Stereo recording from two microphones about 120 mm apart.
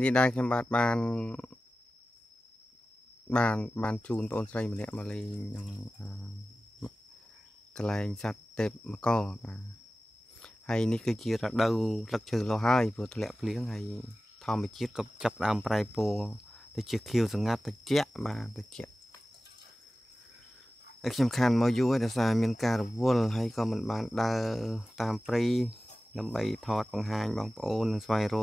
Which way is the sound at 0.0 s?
10° left (ahead or behind).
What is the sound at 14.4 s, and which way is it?
Speech, 5° left (ahead or behind).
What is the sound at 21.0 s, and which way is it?
Speech, centre (ahead or behind).